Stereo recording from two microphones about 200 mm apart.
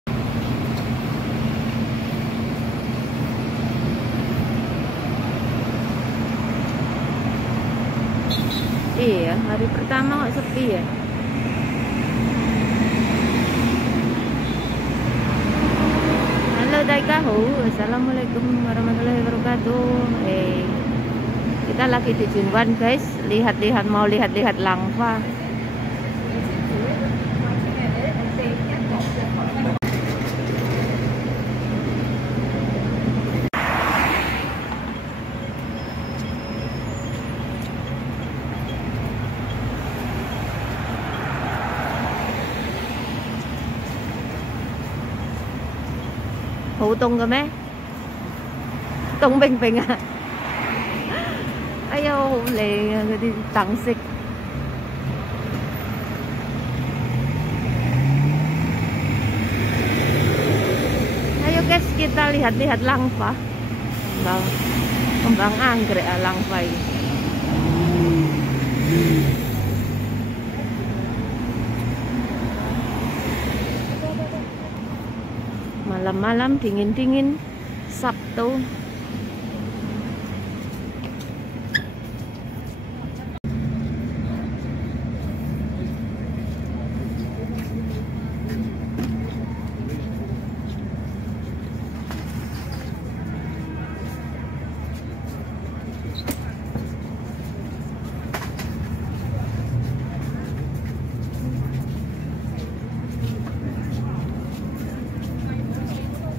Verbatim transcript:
Iya, hari pertama kok sepi ya. Halo Daikahu, assalamualaikum warahmatullahi wabarakatuh. Eh, kita lagi di Jinwan guys, lihat-lihat mau lihat-lihat langfa. Hủ tung rồi mấy tung bình bình à. Ai hủ lì người đi tặng xịt. Ayo guys, kita lihat-lihat langfa. Kembang, kembang anggrek langfa ini. Malam-malam dingin-dingin Sabtu.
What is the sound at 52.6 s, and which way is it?
A woman's voice, 5° left (ahead or behind).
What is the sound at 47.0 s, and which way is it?
Speech, 5° left (ahead or behind).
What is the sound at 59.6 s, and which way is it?
Vehicle, 65° left (ahead or behind).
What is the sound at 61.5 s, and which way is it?
Vehicle, 10° left (ahead or behind).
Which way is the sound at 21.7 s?
Centre (ahead or behind).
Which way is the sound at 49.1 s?
5° left (ahead or behind).